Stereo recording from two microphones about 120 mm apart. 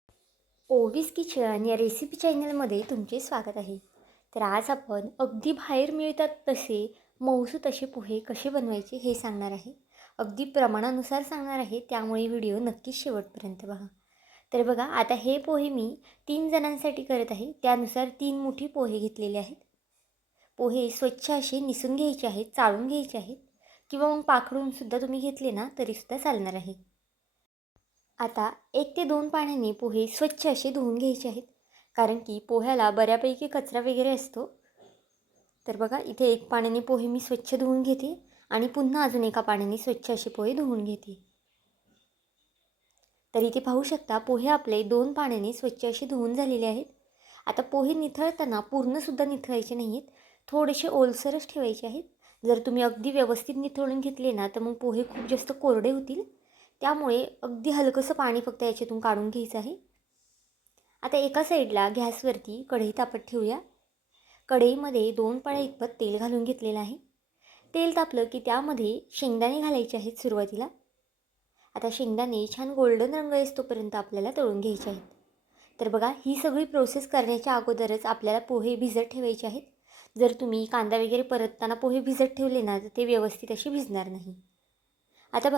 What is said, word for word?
ओवीस kitchen या recipe चॅनलमध्ये तुमचे स्वागत आहे. तर आज आपण अगदी बाहेर मिळतात तसे मऊसूत असे पोहे कसे बनवायचे हे सांगणार आहे. अगदी प्रमाणानुसार सांगणार आहे, त्यामुळे व्हिडिओ नक्कीच शेवटपर्यंत बघा. तर बघा, आता हे पोहे मी तीन जणांसाठी करत आहे, त्यानुसार तीन मुठी पोहे घेतलेले आहेत. पोहे स्वच्छ असे निसून घ्यायचे आहेत, चाळून घ्यायचे आहेत, किंवा मग पाखडून सुद्धा तुम्ही घेतले ना तरीसुद्धा चालणार आहे. आता एक ते दोन पाण्याने पोहे स्वच्छ असे धुवून घ्यायचे आहेत, कारण की पोह्याला बऱ्यापैकी कचरा वगैरे असतो. तर बघा, इथे एक पाण्याने पोहे मी स्वच्छ धुवून घेते आणि पुन्हा अजून एका पाण्याने स्वच्छ असे पोहे धुवून घेते. तर इथे पाहू शकता, पोहे आपले दोन पाण्याने स्वच्छ असे धुवून झालेले आहेत. आता पोहे निथळताना पूर्णसुद्धा निथळायचे नाही आहेत, थोडेसे ओलसरच ठेवायचे आहेत. जर तुम्ही अगदी व्यवस्थित निथळून घेतले ना तर मग पोहे खूप जास्त कोरडे होतील. त्यामुळे अगदी हलकंसं पाणी फक्त याच्यातून काढून घ्यायचं आहे. आता एका साईडला गॅसवरती कढई तापत ठेवूया. कढईमध्ये दोन पळ्या इतपत तेल घालून घेतलेलं आहे. तेल तापलं की त्यामध्ये शेंगदाणे घालायचे आहेत सुरुवातीला. आता शेंगदाणे छान गोल्डन रंग येतोपर्यंत आपल्याला तळून घ्यायचे आहेत. तर बघा, ही सगळी प्रोसेस करण्याच्या अगोदरच आपल्याला पोहे भिजत ठेवायचे आहेत. जर तुम्ही कांदा वगैरे परतताना पोहे भिजत ठेवले ना तर ते व्यवस्थित असे भिजणार नाही. आता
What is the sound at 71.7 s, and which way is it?
A woman's voice, 20° right (ahead or behind).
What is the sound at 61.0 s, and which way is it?
A woman's voice, 20° right (ahead or behind).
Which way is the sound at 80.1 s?
10° right (ahead or behind).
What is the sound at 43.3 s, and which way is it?
A woman's voice, 25° right (ahead or behind).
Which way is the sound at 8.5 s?
25° right (ahead or behind).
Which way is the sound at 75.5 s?
20° right (ahead or behind).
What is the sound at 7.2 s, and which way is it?
A woman's voice, 5° right (ahead or behind).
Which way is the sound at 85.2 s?
20° right (ahead or behind).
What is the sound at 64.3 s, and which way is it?
A woman's voice, 20° right (ahead or behind).